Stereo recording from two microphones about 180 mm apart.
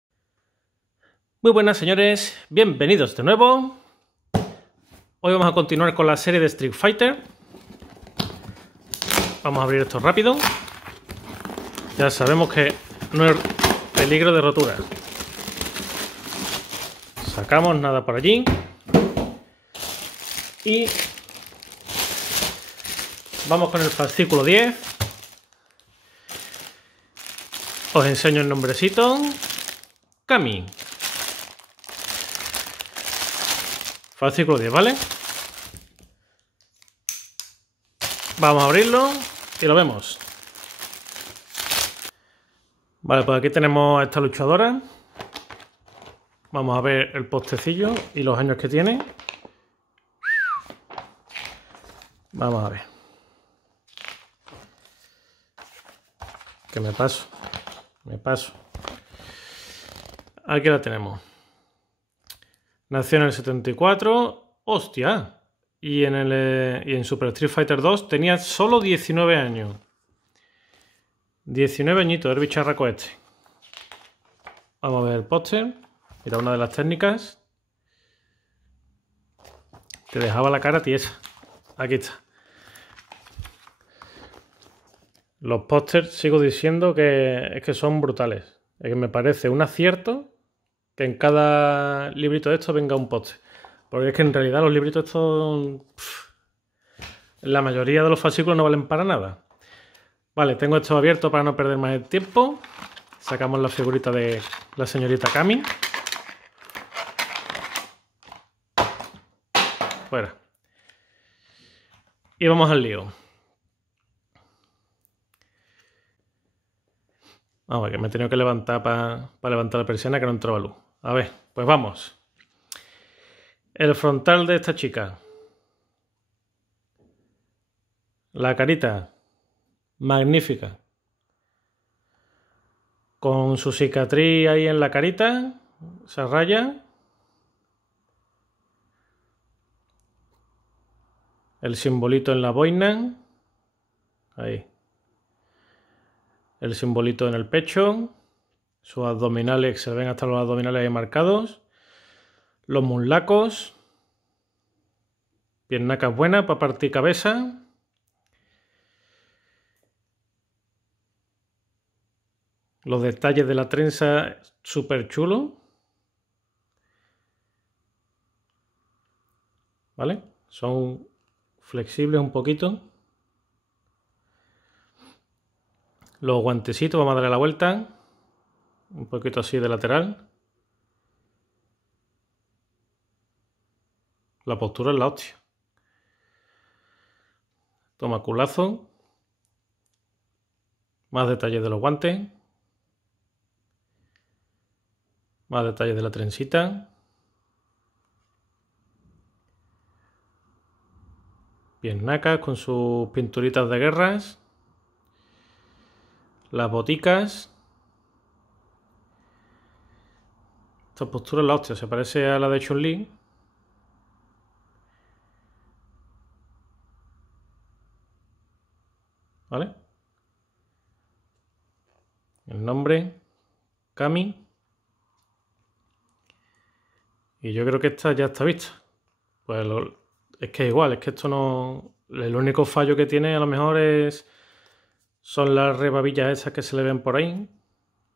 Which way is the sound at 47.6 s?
15° right (ahead or behind).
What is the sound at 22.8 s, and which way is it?
Crumpling, 60° left (ahead or behind).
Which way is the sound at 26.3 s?
40° left (ahead or behind).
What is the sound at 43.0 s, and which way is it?
Speech, centre (ahead or behind).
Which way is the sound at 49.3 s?
30° right (ahead or behind).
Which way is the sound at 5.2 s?
Centre (ahead or behind).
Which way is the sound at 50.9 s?
25° right (ahead or behind).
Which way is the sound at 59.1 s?
Centre (ahead or behind).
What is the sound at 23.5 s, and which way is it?
A man's voice, 5° right (ahead or behind).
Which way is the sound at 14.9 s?
10° right (ahead or behind).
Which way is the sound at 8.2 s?
5° left (ahead or behind).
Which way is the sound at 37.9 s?
Centre (ahead or behind).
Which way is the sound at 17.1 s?
Centre (ahead or behind).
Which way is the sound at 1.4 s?
5° right (ahead or behind).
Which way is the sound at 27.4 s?
Centre (ahead or behind).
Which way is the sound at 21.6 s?
50° left (ahead or behind).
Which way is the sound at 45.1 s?
5° right (ahead or behind).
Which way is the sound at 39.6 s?
25° right (ahead or behind).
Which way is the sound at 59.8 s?
35° right (ahead or behind).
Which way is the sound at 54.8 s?
20° right (ahead or behind).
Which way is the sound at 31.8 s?
Centre (ahead or behind).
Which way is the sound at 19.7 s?
30° left (ahead or behind).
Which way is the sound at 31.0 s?
10° right (ahead or behind).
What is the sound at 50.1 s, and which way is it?
Whistling, centre (ahead or behind).